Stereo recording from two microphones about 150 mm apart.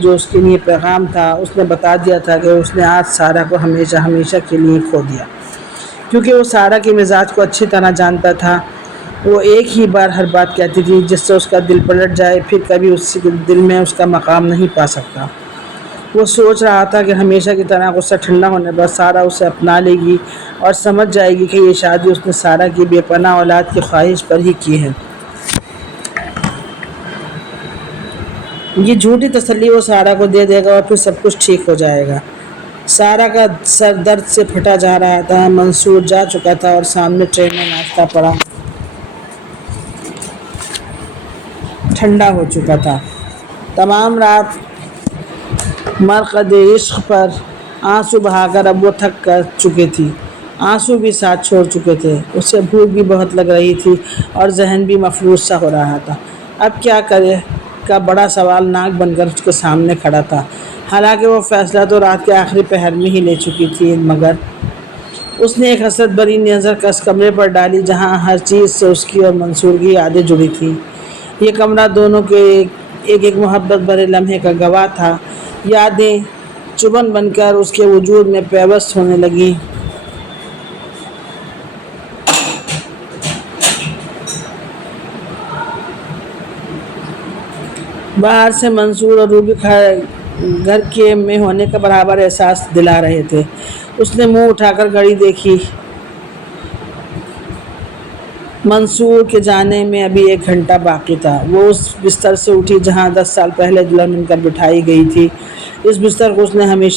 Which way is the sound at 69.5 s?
35° right (ahead or behind).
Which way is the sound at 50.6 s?
35° right (ahead or behind).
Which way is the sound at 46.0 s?
35° right (ahead or behind).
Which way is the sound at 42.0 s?
40° right (ahead or behind).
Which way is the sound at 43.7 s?
25° right (ahead or behind).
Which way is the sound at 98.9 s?
40° right (ahead or behind).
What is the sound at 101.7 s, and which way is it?
A man's voice, 40° right (ahead or behind).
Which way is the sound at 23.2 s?
50° right (ahead or behind).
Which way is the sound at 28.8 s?
50° right (ahead or behind).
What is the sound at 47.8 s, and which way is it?
Speech, 25° right (ahead or behind).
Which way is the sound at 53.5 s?
35° right (ahead or behind).